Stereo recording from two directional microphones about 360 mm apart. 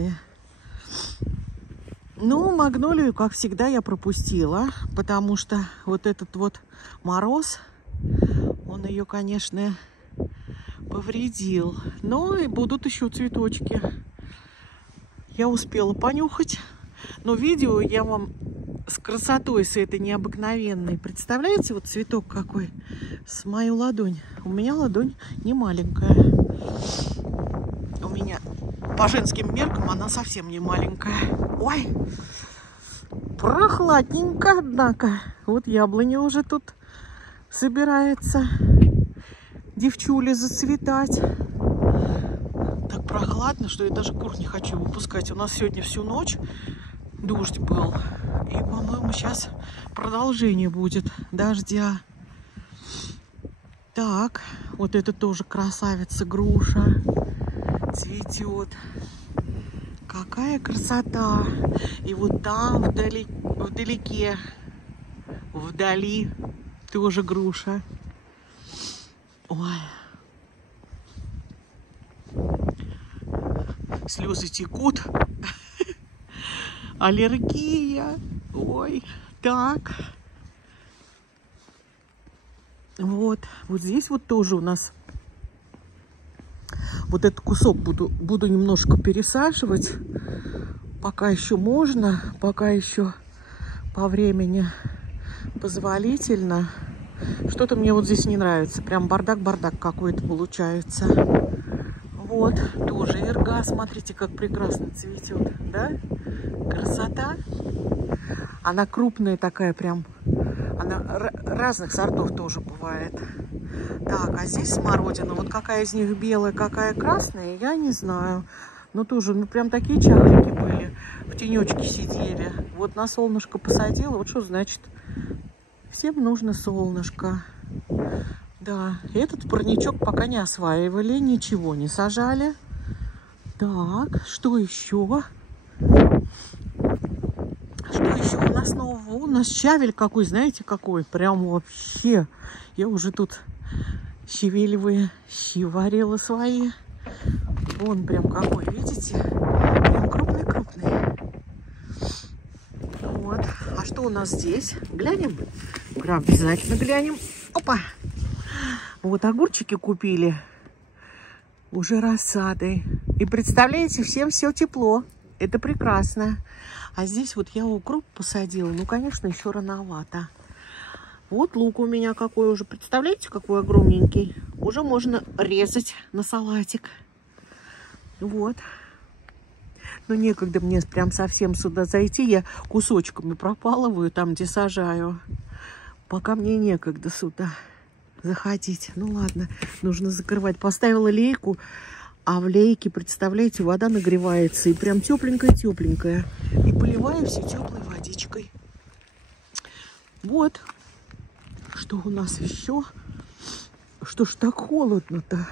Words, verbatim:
Ну, магнолию, как всегда, я пропустила, потому что вот этот вот мороз, он ее, конечно, повредил. Но и будут еще цветочки. Я успела понюхать. Но видео я вам с красотой, с этой необыкновенной. Представляете, вот цветок какой? С мою ладонь. У меня ладонь не маленькая. У меня по женским меркам она совсем не маленькая. Ой, прохладненько, однако. Вот яблоня уже тут собирается, девчули, зацветать. Так прохладно, что я даже кур не хочу выпускать. У нас сегодня всю ночь дождь был. И, по-моему, сейчас продолжение будет дождя. Так, вот это тоже красавица груша цветет. Какая красота! И вот там вдали, вдалеке, вдали тоже груша. Ой. Слезы текут. Аллергия. Ой. Так. Вот. Вот здесь вот тоже у нас. Вот этот кусок буду, буду немножко пересаживать. Пока еще можно. Пока еще по времени позволительно. Что-то мне вот здесь не нравится. Прям бардак-бардак какой-то получается. Вот. Тоже ирга. Смотрите, как прекрасно цветет. Да? Красота. Она крупная такая прям. Она разных сортов тоже бывает. Так, а здесь смородина. Вот какая из них белая, какая красная, я не знаю. Но тоже, ну прям такие чахленьки были. В тенечке сидели. Вот на солнышко посадила. Вот что значит. Всем нужно солнышко. Да, этот парничок пока не осваивали. Ничего не сажали. Так, что еще? Что еще у нас нового? У нас щавель какой, знаете, какой? Прям вообще. Я уже тут щавелевые щи варила свои. Вон прям какой, видите? Прям крупный-крупный. Вот. А что у нас здесь? Глянем? Обязательно глянем. Опа! Вот огурчики купили. Уже рассадой. И представляете, всем все тепло. Это прекрасно. А здесь вот я укроп посадила. Ну, конечно, еще рановато. Вот лук у меня какой уже. Представляете, какой огромненький. Уже можно резать на салатик. Вот. Но некогда мне прям совсем сюда зайти. Я кусочками пропалываю там, где сажаю. Пока мне некогда сюда заходить. Ну, ладно. Нужно закрывать. Поставила лейку. А в лейке, представляете, вода нагревается. И прям тепленькая-тепленькая. И поливаю все теплой водичкой. Вот. Что у нас еще? Что ж так холодно-то?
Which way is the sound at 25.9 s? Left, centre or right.
Centre.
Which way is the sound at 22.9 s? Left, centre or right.
Centre.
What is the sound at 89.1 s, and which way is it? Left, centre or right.
Crow, centre.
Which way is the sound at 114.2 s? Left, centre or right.
Centre.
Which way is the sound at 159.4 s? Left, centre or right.
Centre.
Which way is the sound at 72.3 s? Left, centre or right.
Centre.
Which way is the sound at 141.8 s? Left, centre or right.
Centre.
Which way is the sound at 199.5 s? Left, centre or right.
Centre.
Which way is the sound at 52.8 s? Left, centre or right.
Centre.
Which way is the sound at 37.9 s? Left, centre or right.
Centre.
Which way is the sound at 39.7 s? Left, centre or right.
Centre.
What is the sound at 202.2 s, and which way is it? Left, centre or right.
Speech, centre.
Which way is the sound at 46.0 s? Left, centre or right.
Centre.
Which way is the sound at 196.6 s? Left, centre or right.
Centre.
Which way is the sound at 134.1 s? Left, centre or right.
Centre.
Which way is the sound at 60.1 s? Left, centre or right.
Centre.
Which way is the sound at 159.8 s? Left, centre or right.
Centre.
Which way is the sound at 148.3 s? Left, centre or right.
Centre.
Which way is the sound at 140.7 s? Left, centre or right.
Right.